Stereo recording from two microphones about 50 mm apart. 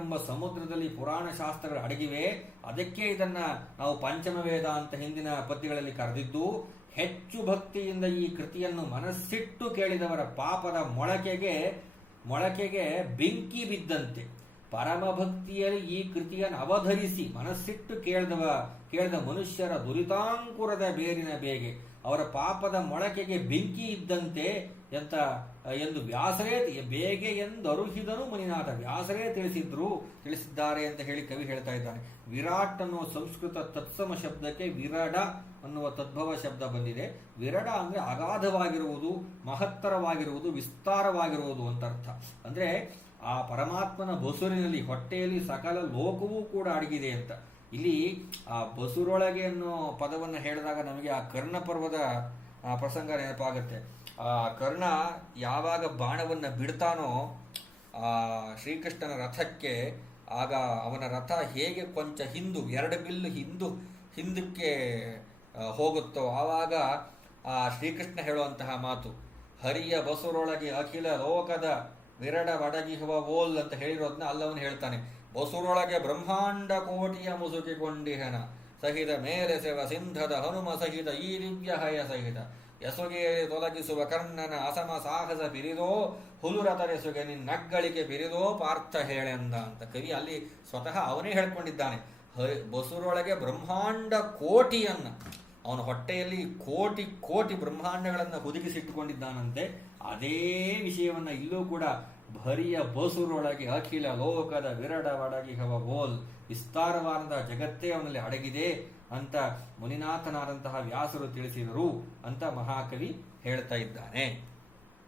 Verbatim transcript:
ಎಂಬ ಸಮುದ್ರದಲ್ಲಿ ಪುರಾಣ ಶಾಸ್ತ್ರಗಳು ಅಡಗಿವೆ. ಅದಕ್ಕೆ ಇದನ್ನ ನಾವು ಪಂಚಮ ವೇದ ಅಂತ ಹಿಂದಿನ ಪದ್ಯಗಳಲ್ಲಿ ಕರೆದಿದ್ದು. ಹೆಚ್ಚು ಭಕ್ತಿಯಿಂದ ಈ ಕೃತಿಯನ್ನು ಮನಸ್ಸಿಟ್ಟು ಕೇಳಿದವರ ಪಾಪದ ಮೊಳಕೆಗೆ ಮೊಳಕೆಗೆ ಬೆಂಕಿ ಬಿದ್ದಂತೆ. ಪರಮ ಭಕ್ತಿಯಲ್ಲಿ ಈ ಕೃತಿಯನ್ನು ಅವಧರಿಸಿ ಮನಸ್ಸಿಟ್ಟು ಕೇಳಿದವ ಕೇಳಿದ ಮನುಷ್ಯರ ದುರಿತಾಂಕುರದ ಬೇರಿನ ಬೇಗೆ, ಅವರ ಪಾಪದ ಮೊಳಕೆಗೆ ಬೆಂಕಿ ಇದ್ದಂತೆ ಅಂತ ಎಂದು ವ್ಯಾಸರೇ ಬೇಗೆ ಎಂದರುಹಿದನು ಮುನಿನಾಥ ವ್ಯಾಸರೇ ತಿಳಿಸಿದ್ರು ತಿಳಿಸಿದ್ದಾರೆ ಅಂತ ಹೇಳಿ ಕವಿ ಹೇಳ್ತಾ ಇದ್ದಾನೆ. ವಿರಾಟ್ ಅನ್ನುವ ಸಂಸ್ಕೃತ ತತ್ಸಮ ಶಬ್ದಕ್ಕೆ ವಿರಡ ಅನ್ನುವ ತದ್ಭವ ಶಬ್ದ ಬಂದಿದೆ. ವಿರಡ ಅಂದ್ರೆ ಅಗಾಧವಾಗಿರುವುದು, ಮಹತ್ತರವಾಗಿರುವುದು, ವಿಸ್ತಾರವಾಗಿರುವುದು ಅಂತ ಅರ್ಥ. ಅಂದ್ರೆ ಆ ಪರಮಾತ್ಮನ ಬಸುರಿನಲ್ಲಿ ಹೊಟ್ಟೆಯಲ್ಲಿ ಸಕಲ ಲೋಕವೂ ಕೂಡ ಅಡಗಿದೆ ಅಂತ. ಇಲ್ಲಿ ಆ ಬಸುರೊಳಗೆ ಅನ್ನೋ ಪದವನ್ನು ಹೇಳಿದಾಗ ನಮಗೆ ಆ ಕರ್ಣ ಪರ್ವದ ಪ್ರಸಂಗ ನೆನಪಾಗುತ್ತೆ. ಆ ಕರ್ಣ ಯಾವಾಗ ಬಾಣವನ್ನ ಬಿಡ್ತಾನೋ ಆ ಶ್ರೀಕೃಷ್ಣನ ರಥಕ್ಕೆ, ಆಗ ಅವನ ರಥ ಹೇಗೆ ಕೊಂಚ ಹಿಂದು ಎರಡು ಬಿಲ್ಲು ಹಿಂದು ಹಿಂದಕ್ಕೆ ಹೋಗುತ್ತೋ ಆವಾಗ ಆ ಶ್ರೀಕೃಷ್ಣ ಹೇಳುವಂತಹ ಮಾತು, ಹರಿಯ ಬಸುರೊಳಗೆ ಅಖಿಲ ಲೋಕದ ವಿರಡ ಒಡಗಿಹುವ ಓಲ್ ಅಂತ ಹೇಳಿರೋದನ್ನ ಅಲ್ಲವನು ಹೇಳ್ತಾನೆ. ಬಸುರೊಳಗೆ ಬ್ರಹ್ಮಾಂಡ ಕೋಟಿಯ ಮುಸುಕಿಕೊಂಡಿಹನ ಸಹಿತ ಮೇಲೆ ಸೇವ ಸಿಂಧದ ಹನುಮ ಸಹಿತ ಈ ದಿವ್ಯ ಹಯ ಸಹಿತ ಎಸುಗೆ ತೊಲಗಿಸುವ ಕರ್ಣನ ಅಸಮ ಸಾಹಸ ಬಿರಿದೋ ಹುಲುರತರೆಸುಗೆ ನಿನ್ನಗ್ಗಳಿಕೆ ಬಿರಿದೋ ಪಾರ್ಥ ಹೇಳೆಂದ ಅಂತ ಕವಿ ಅಲ್ಲಿ ಸ್ವತಃ ಅವನೇ ಹೇಳ್ಕೊಂಡಿದ್ದಾನೆ. ಬಸುರೊಳಗೆ ಬ್ರಹ್ಮಾಂಡ ಕೋಟಿಯನ್ನ, ಅವನ ಹೊಟ್ಟೆಯಲ್ಲಿ ಕೋಟಿ ಕೋಟಿ ಬ್ರಹ್ಮಾಂಡಗಳನ್ನು ಹುದುಗಿಸಿಟ್ಟುಕೊಂಡಿದ್ದಾನಂತೆ. ಅದೇ ವಿಷಯವನ್ನ ಇಲ್ಲೂ ಕೂಡ ಭರಿಯ ಬಸುರೊಳಗೆ ಅಖಿಲ ಲೋಕದ ವಿರಡ ಒಡಗಿ ಹವ ಬೋಲ್, ವಿಸ್ತಾರವಾದ ಜಗತ್ತೇ ಅವನಲ್ಲಿ ಅಡಗಿದೆ ಅಂತ ಮುನಿನಾಥನಾದಂತಹ ವ್ಯಾಸರು ತಿಳಿಸಿದರು ಅಂತ ಮಹಾಕವಿ ಹೇಳ್ತಾ ಇದ್ದಾನೆ.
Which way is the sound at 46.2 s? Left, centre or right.
Left.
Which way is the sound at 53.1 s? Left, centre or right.
Centre.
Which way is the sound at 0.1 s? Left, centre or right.
Left.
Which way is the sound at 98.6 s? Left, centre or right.
Left.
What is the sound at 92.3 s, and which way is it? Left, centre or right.
A man's voice, centre.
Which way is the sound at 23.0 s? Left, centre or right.
Left.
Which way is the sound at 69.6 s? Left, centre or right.
Centre.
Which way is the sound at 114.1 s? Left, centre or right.
Centre.